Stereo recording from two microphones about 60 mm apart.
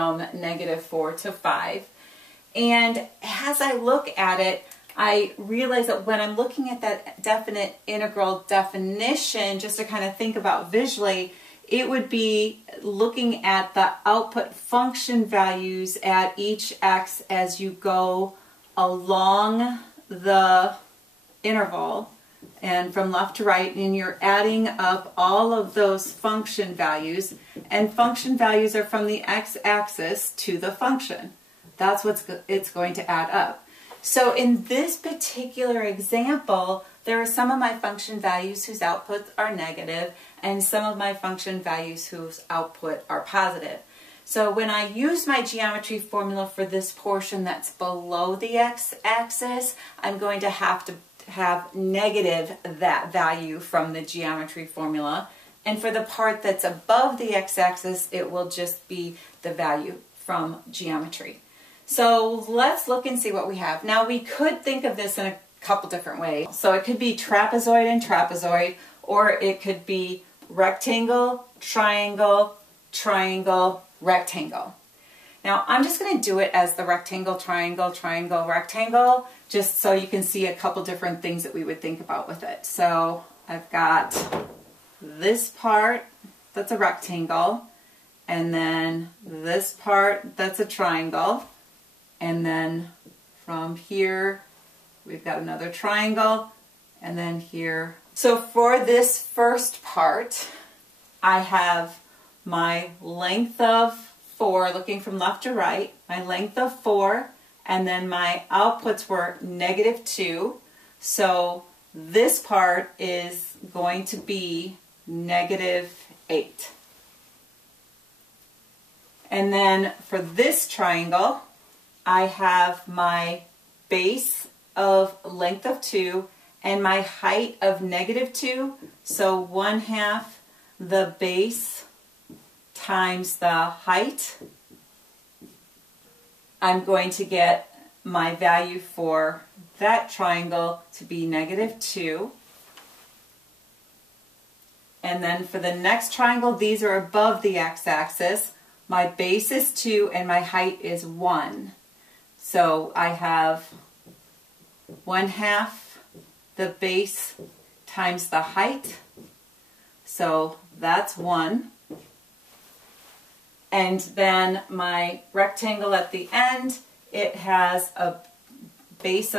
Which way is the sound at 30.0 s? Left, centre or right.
Centre.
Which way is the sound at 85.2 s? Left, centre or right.
Centre.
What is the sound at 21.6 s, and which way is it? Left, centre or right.
Speech, centre.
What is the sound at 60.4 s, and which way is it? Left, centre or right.
Speech, centre.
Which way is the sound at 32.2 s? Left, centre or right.
Left.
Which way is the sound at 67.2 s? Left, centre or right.
Centre.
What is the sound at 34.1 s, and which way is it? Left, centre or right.
Speech, centre.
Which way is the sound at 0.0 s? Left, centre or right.
Centre.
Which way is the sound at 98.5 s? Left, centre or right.
Centre.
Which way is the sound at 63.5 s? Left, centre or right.
Centre.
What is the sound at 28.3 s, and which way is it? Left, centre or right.
Speech, centre.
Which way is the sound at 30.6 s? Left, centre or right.
Centre.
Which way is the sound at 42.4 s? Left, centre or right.
Centre.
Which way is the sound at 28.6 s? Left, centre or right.
Centre.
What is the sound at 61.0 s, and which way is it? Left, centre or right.
Speech, centre.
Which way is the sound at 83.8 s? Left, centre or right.
Left.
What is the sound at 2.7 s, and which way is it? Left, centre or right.
Speech, centre.